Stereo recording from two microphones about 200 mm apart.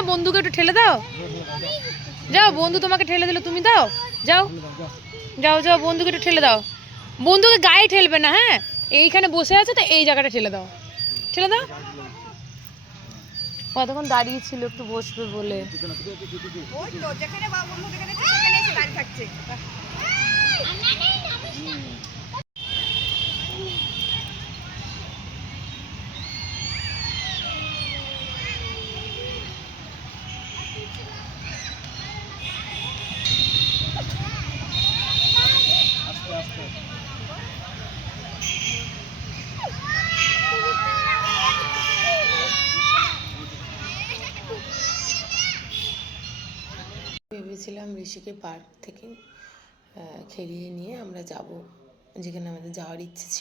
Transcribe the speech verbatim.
বন্ধুকে একটু ঠেলে দাও, যাও বন্ধু তোমাকে ঠেলে দিল, তুমি দাও, যাও যাও যাও বন্ধুকে একটু ঠেলে দাও। বন্ধুকে গায়ে ঠেলবে না, হ্যাঁ এইখানে বসে আছে তো এই জায়গাটা ঠেলে দাও, ঠেলে দাও। কতক্ষণ দাঁড়িয়ে ছিল একটু বসবে বলে। ভেবেছিলাম ঋষিকে পার্ক থেকে খেলিয়ে নিয়ে আমরা যাব যেখানে আমাদের যাওয়ার ইচ্ছে ছিল।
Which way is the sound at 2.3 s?
10° left (ahead or behind).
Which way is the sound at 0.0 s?
15° left (ahead or behind).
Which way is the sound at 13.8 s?
15° left (ahead or behind).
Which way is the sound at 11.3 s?
Centre (ahead or behind).